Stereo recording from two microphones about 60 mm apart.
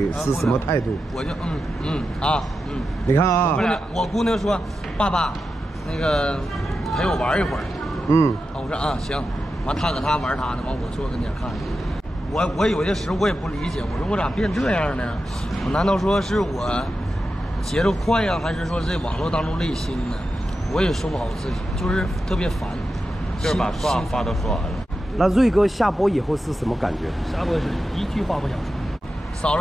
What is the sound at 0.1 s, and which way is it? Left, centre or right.
A man's voice, centre.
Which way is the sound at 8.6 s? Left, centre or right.
Centre.